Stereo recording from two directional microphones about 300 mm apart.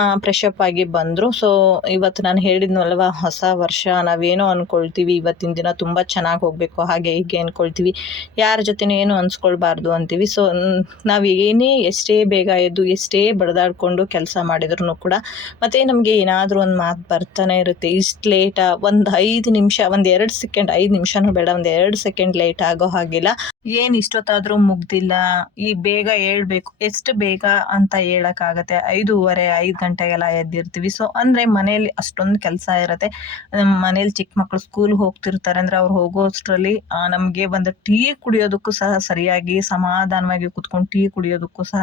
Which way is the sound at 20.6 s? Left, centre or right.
Left.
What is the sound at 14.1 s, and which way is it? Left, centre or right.
Speech, left.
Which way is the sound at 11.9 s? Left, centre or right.
Centre.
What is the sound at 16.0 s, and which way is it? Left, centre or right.
Speech, left.